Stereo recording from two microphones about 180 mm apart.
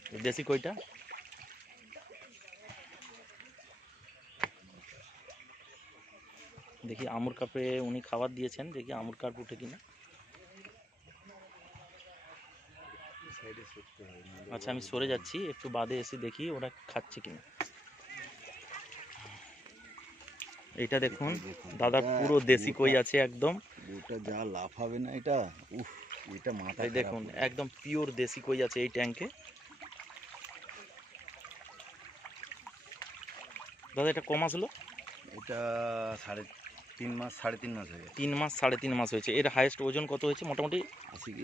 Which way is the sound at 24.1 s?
45° right (ahead or behind).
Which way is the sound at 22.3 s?
10° left (ahead or behind).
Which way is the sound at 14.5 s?
Centre (ahead or behind).